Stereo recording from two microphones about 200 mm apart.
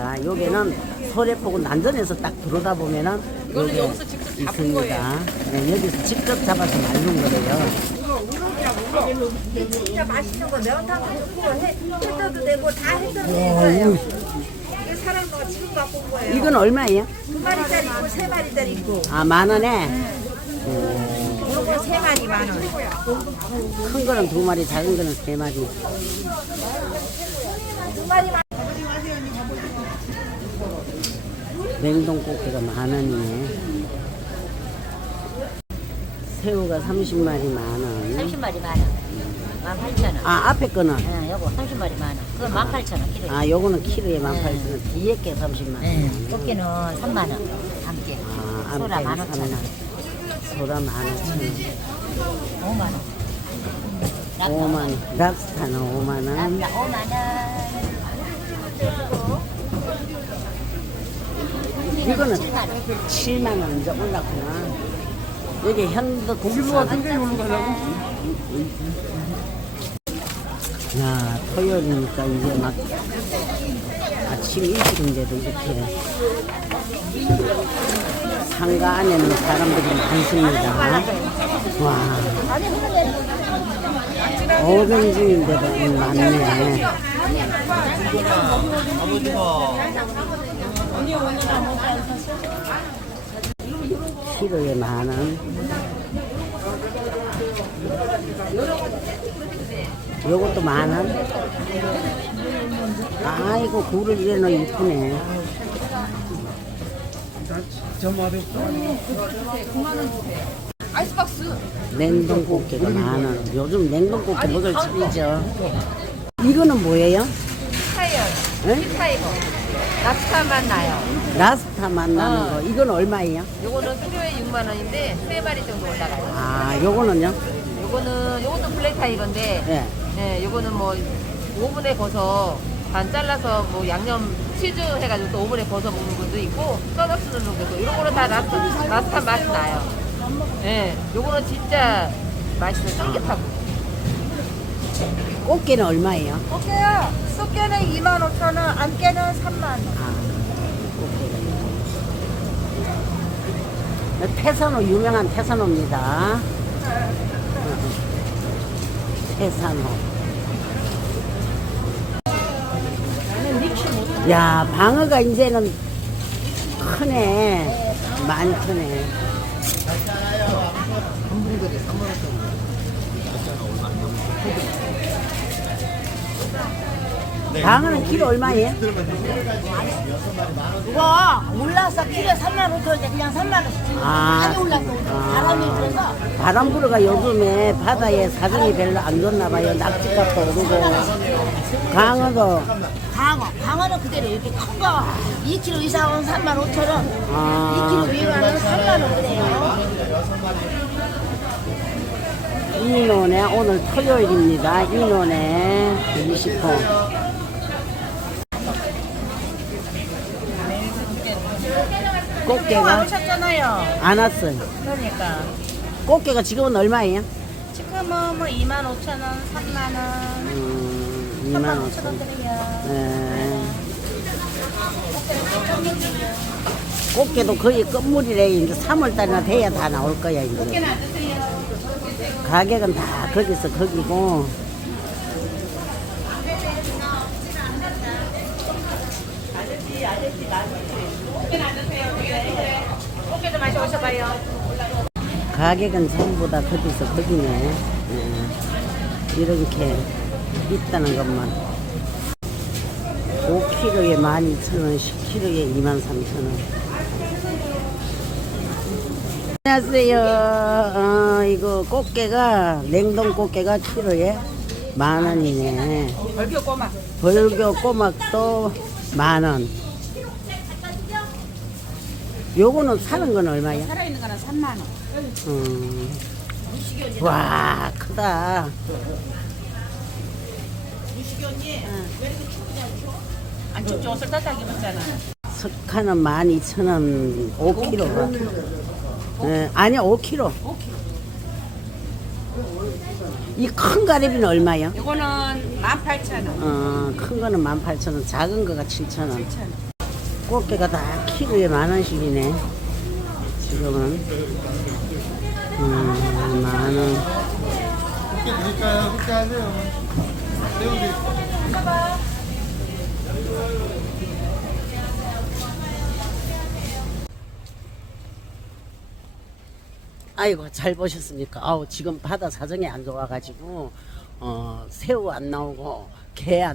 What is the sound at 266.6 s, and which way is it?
Speech, centre (ahead or behind).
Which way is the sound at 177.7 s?
10° left (ahead or behind).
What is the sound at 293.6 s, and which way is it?
A woman's voice, 5° left (ahead or behind).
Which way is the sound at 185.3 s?
25° left (ahead or behind).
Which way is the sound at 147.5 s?
Centre (ahead or behind).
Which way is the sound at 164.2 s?
10° left (ahead or behind).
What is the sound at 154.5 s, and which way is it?
Speech, 5° left (ahead or behind).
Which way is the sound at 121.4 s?
Centre (ahead or behind).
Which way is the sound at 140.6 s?
5° left (ahead or behind).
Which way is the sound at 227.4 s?
Centre (ahead or behind).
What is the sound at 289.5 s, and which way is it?
A woman's voice, 5° left (ahead or behind).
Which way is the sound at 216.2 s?
5° left (ahead or behind).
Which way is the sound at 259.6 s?
Centre (ahead or behind).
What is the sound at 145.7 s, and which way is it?
Speech, centre (ahead or behind).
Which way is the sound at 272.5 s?
Centre (ahead or behind).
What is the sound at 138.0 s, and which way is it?
Speech, centre (ahead or behind).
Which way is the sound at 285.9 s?
Centre (ahead or behind).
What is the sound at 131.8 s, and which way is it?
Speech, centre (ahead or behind).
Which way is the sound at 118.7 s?
10° left (ahead or behind).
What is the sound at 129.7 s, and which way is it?
Speech, centre (ahead or behind).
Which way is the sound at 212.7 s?
10° left (ahead or behind).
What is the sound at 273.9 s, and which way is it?
Speech, 20° left (ahead or behind).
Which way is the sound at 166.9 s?
10° left (ahead or behind).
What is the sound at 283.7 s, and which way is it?
A woman's voice, centre (ahead or behind).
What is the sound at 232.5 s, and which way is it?
Speech, 10° left (ahead or behind).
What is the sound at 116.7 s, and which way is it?
Speech, 5° left (ahead or behind).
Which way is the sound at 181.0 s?
10° left (ahead or behind).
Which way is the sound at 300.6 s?
5° left (ahead or behind).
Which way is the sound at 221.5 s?
10° left (ahead or behind).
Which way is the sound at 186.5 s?
10° left (ahead or behind).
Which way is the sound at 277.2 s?
Centre (ahead or behind).